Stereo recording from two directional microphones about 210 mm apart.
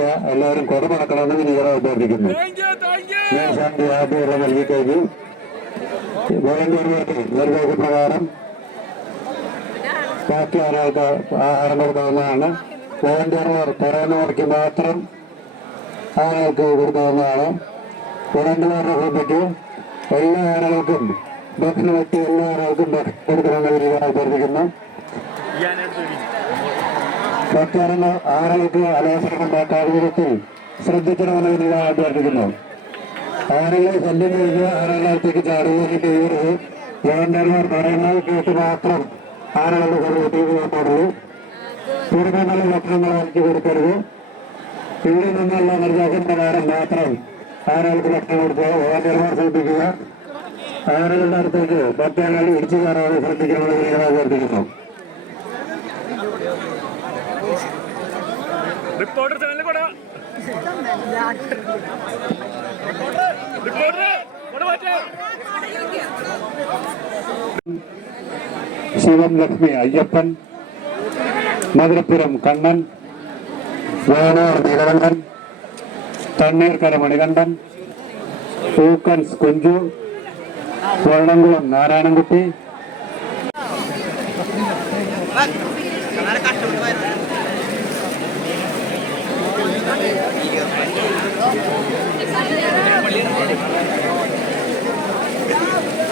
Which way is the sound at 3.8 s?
25° left (ahead or behind).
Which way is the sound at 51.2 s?
30° left (ahead or behind).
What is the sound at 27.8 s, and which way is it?
Speech, 25° left (ahead or behind).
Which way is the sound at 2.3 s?
45° right (ahead or behind).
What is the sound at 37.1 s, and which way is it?
A man's voice, 40° left (ahead or behind).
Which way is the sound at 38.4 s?
40° left (ahead or behind).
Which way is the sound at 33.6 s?
25° left (ahead or behind).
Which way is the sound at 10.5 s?
30° left (ahead or behind).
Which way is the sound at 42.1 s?
45° left (ahead or behind).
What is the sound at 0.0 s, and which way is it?
A man's voice, 30° left (ahead or behind).